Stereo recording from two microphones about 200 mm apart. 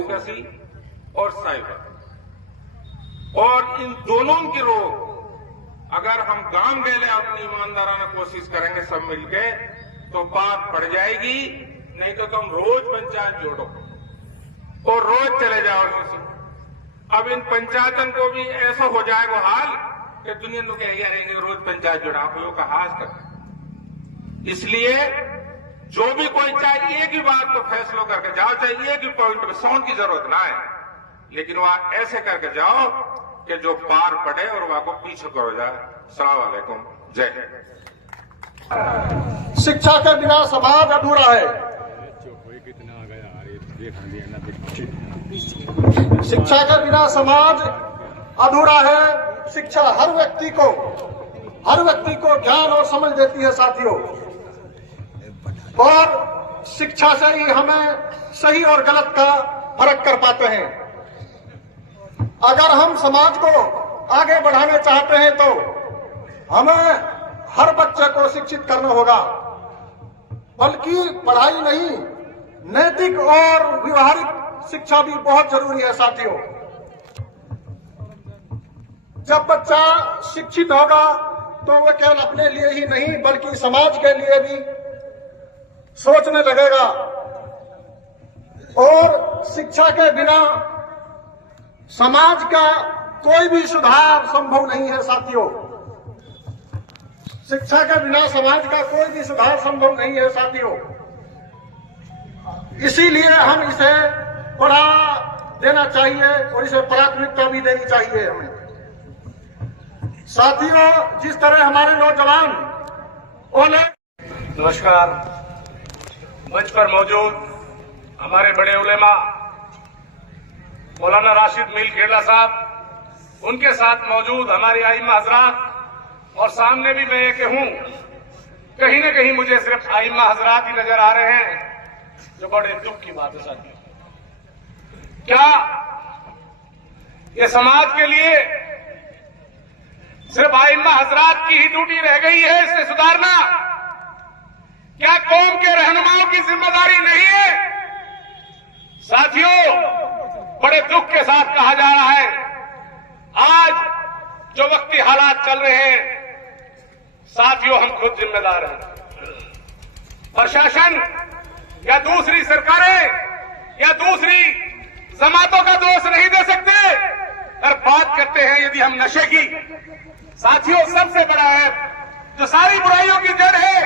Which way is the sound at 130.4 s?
55° left (ahead or behind).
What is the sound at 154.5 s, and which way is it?
A man's voice, 50° left (ahead or behind).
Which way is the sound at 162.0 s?
55° left (ahead or behind).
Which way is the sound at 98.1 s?
20° right (ahead or behind).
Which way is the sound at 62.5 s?
20° right (ahead or behind).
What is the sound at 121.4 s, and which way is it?
A man's voice, 55° left (ahead or behind).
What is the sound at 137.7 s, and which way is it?
A man's voice, 55° left (ahead or behind).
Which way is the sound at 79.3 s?
55° left (ahead or behind).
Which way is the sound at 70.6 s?
15° right (ahead or behind).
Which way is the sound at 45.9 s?
25° right (ahead or behind).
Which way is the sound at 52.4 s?
15° right (ahead or behind).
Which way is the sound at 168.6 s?
75° left (ahead or behind).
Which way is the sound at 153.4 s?
55° left (ahead or behind).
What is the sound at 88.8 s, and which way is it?
Speech, 40° left (ahead or behind).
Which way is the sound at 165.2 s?
55° left (ahead or behind).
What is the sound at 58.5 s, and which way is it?
A man's voice, 20° right (ahead or behind).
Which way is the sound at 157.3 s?
55° left (ahead or behind).